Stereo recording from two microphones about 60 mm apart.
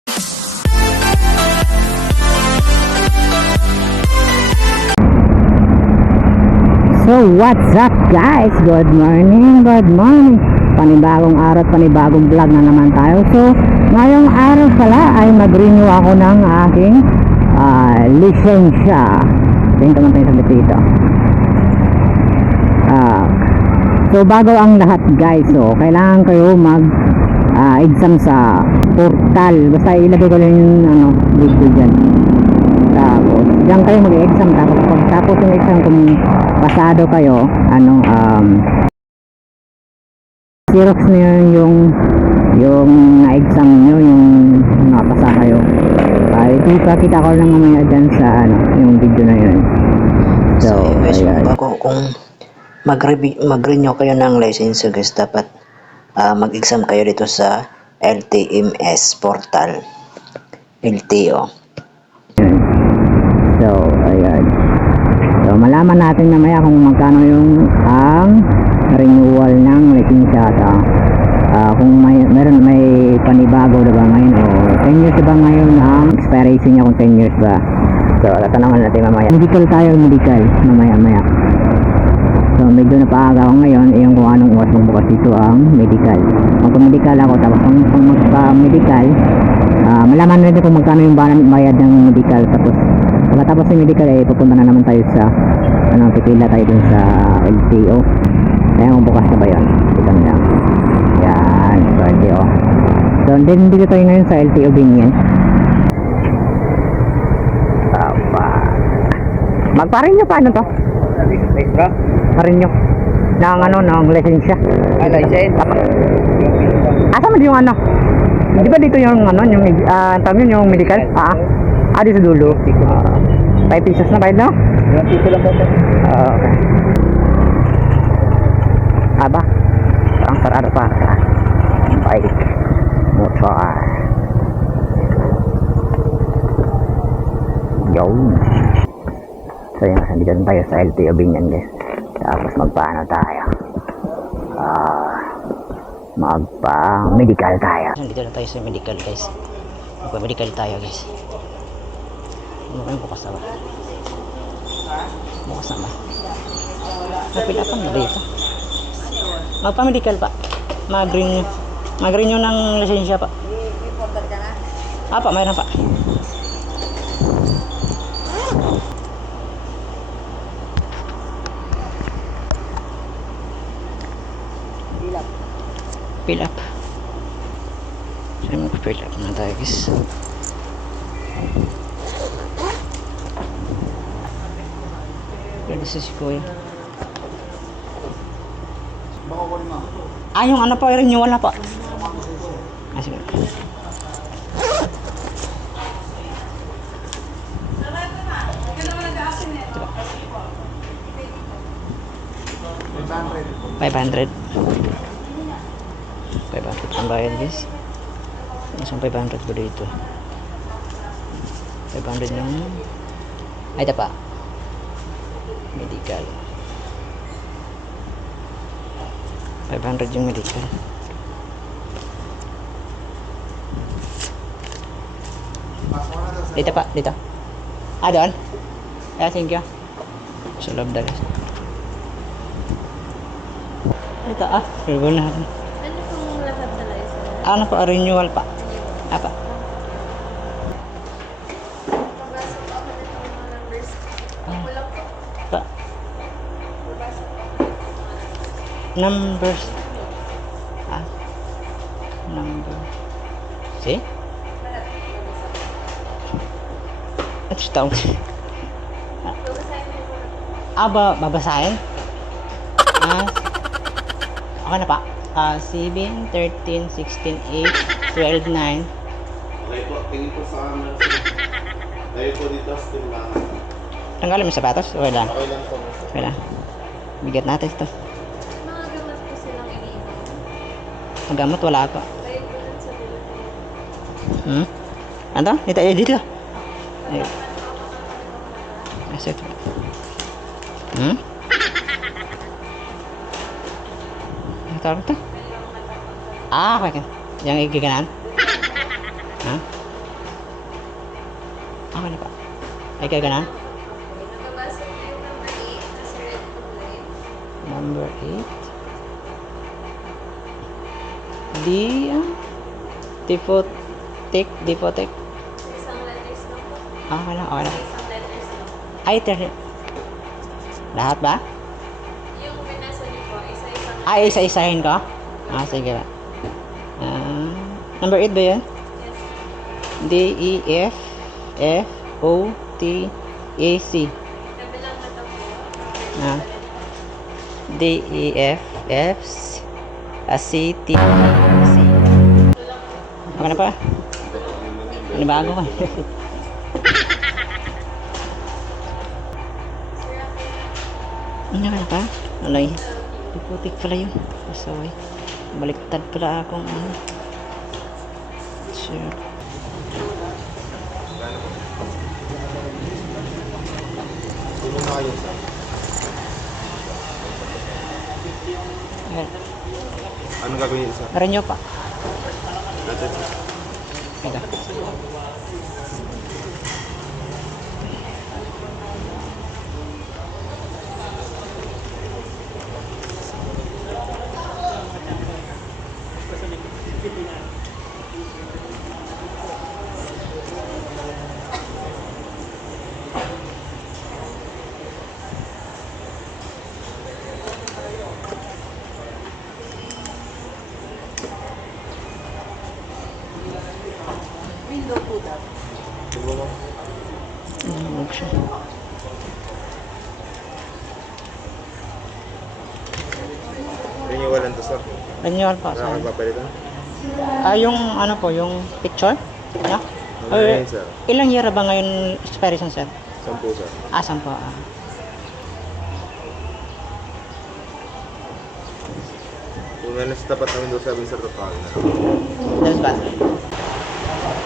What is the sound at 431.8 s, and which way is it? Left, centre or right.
Bird, centre.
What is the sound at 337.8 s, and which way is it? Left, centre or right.
Speech, centre.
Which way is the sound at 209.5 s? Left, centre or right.
Left.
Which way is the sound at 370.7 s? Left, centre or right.
Left.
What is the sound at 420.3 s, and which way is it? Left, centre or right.
Speech, left.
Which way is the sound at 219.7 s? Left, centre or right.
Left.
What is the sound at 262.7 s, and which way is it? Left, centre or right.
Vehicle, centre.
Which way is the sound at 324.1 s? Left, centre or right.
Centre.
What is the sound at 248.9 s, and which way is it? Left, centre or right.
A man's voice, left.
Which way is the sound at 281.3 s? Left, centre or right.
Centre.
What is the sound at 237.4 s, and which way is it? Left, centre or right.
A man's voice, left.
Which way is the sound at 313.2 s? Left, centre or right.
Left.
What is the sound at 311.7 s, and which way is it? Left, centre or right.
A woman's voice, centre.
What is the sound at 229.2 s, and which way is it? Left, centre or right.
A man's voice, left.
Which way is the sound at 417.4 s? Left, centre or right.
Left.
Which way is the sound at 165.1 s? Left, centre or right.
Left.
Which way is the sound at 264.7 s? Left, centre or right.
Left.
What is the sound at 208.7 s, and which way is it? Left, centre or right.
Speech, centre.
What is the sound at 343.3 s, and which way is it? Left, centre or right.
Speech, left.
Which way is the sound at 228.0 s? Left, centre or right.
Left.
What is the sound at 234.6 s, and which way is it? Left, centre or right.
A man's voice, left.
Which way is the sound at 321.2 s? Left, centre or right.
Left.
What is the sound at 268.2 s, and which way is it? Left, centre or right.
Speech, centre.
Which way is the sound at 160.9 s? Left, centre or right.
Left.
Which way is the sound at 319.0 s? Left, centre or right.
Centre.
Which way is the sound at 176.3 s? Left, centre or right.
Centre.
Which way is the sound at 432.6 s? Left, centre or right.
Left.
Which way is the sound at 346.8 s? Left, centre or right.
Centre.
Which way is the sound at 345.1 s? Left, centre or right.
Centre.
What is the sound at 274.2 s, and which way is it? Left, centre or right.
Speech, left.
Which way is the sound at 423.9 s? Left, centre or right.
Left.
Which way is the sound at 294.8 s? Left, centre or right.
Centre.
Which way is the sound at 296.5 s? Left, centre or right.
Centre.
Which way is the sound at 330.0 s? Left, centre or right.
Centre.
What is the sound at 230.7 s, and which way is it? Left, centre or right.
A man's voice, left.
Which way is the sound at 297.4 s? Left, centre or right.
Centre.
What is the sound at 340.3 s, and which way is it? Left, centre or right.
Speech, centre.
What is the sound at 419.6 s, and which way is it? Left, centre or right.
Speech, centre.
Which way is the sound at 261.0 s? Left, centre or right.
Left.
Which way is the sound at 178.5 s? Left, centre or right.
Centre.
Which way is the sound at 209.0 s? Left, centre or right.
Left.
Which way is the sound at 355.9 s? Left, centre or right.
Centre.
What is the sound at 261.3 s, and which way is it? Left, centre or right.
Speech, centre.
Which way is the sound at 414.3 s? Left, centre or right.
Centre.